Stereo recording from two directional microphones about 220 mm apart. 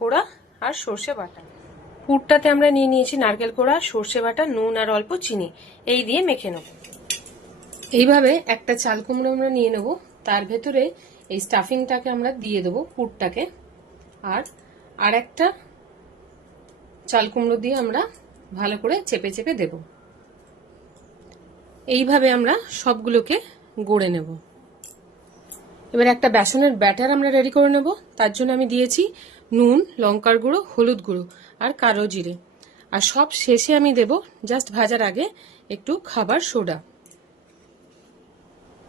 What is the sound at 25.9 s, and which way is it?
Speech, centre (ahead or behind).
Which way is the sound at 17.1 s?
40° right (ahead or behind).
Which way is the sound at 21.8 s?
30° right (ahead or behind).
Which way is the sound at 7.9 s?
35° right (ahead or behind).